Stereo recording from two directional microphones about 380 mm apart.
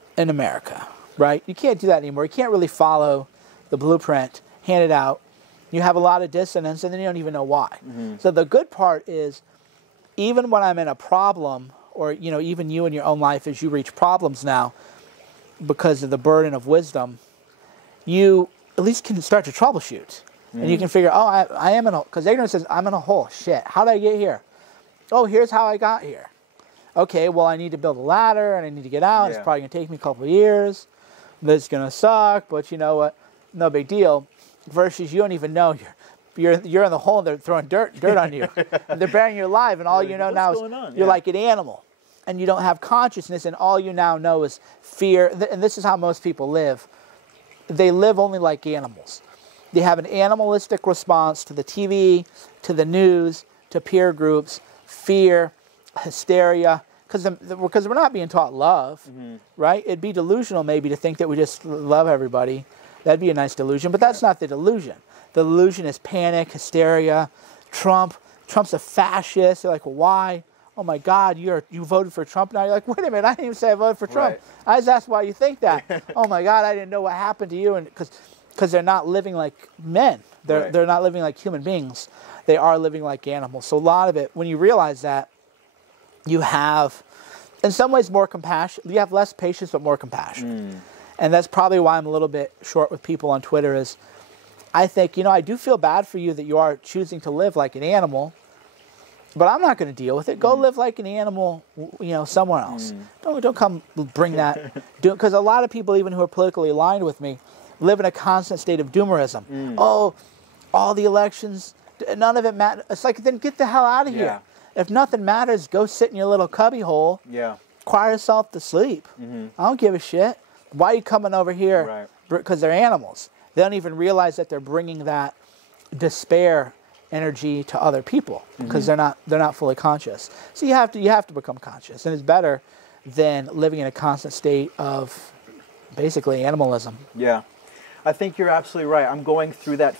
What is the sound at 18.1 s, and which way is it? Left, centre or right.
Speech, centre.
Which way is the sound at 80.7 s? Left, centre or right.
Centre.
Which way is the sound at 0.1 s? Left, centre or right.
Centre.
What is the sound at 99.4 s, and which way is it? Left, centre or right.
Speech, centre.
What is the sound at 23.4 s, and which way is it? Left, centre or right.
Speech, centre.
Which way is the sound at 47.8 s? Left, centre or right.
Centre.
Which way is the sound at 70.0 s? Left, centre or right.
Centre.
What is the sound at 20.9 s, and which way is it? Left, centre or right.
Speech, centre.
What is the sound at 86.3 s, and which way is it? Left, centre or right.
Speech, centre.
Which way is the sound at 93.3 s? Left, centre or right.
Centre.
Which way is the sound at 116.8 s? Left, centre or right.
Centre.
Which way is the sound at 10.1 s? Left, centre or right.
Centre.